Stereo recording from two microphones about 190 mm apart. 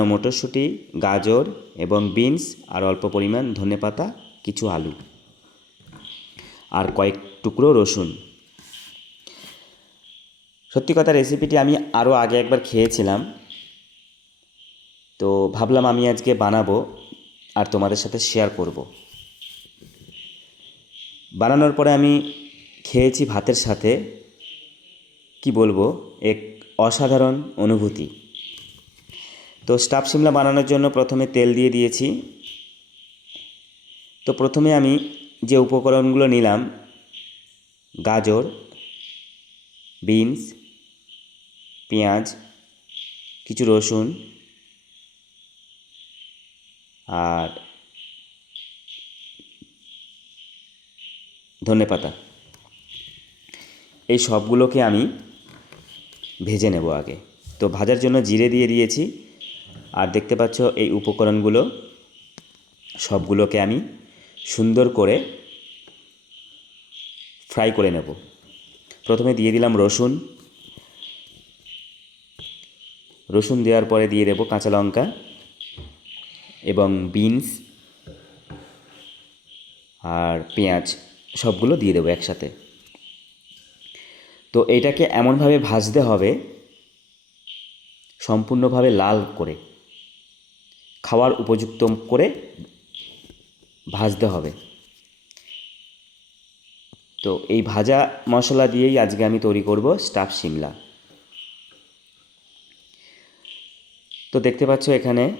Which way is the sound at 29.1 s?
25° left (ahead or behind).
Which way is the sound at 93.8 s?
15° left (ahead or behind).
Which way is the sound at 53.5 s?
20° left (ahead or behind).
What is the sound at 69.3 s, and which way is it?
Speech, 20° left (ahead or behind).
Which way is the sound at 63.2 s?
15° left (ahead or behind).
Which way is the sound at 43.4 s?
20° left (ahead or behind).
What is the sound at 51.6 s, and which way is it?
Speech, 25° left (ahead or behind).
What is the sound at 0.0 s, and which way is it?
Speech, 20° left (ahead or behind).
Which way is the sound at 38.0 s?
20° left (ahead or behind).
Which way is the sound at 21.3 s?
20° left (ahead or behind).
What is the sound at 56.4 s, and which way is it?
Speech, 20° left (ahead or behind).